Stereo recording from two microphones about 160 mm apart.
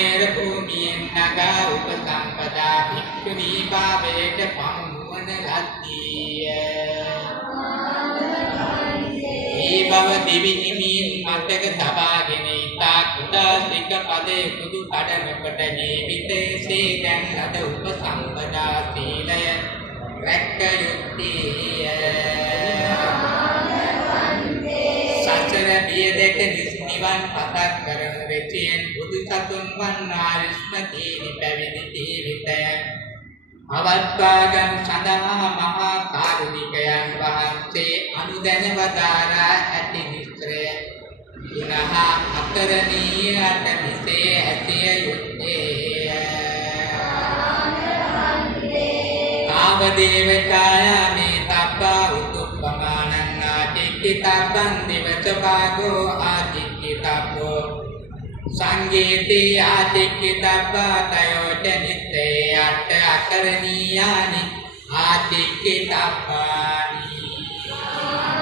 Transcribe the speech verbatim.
භූමියෙන් නගා උපසම්පදා භික්ඛුනී භාවයට පමුණුවන ලද්දීය. ඒ බව දිවි හිමියෙන් මතක තබාගෙන ඉතා කුඩා සික පදේ කුදු කඩනකොට ජීවිතයේ දැන් ලද උපසම්පදා සීලය රැක්ක යුක්තිය. සසර බිය දෙක නිවන් පතක් කරන රෙචෙන් බුදු සතුන් වන්නාරිස්මතීනි පැවිදි ජීවිතය අවත්වාගම් සඳහා මහා කාරුණිකයන් වහන්සේ අනුදැන වදාරා ඇති විස්තරය තුනහා අකරණීය අටමිසේ ඇතිය යුත්තේ. කාමදේව ඡායා මේ තබ්බා උතුප්පමානං ආචික්කිතබ්බං දිවච භාගෝ ආචික්කිතබ්බෝ සංගීතේ ආචික්කිතබ්බා තයෝච නිත්තේ අට අකරණීයානි ආචික්කිතබ්බානි.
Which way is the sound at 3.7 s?
65° left (ahead or behind).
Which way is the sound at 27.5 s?
55° left (ahead or behind).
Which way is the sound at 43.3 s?
55° left (ahead or behind).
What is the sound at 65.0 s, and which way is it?
Speech, 75° left (ahead or behind).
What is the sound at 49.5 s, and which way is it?
Mantra, 55° left (ahead or behind).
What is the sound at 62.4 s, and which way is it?
Music, 55° left (ahead or behind).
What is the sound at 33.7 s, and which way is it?
A man's voice, 60° left (ahead or behind).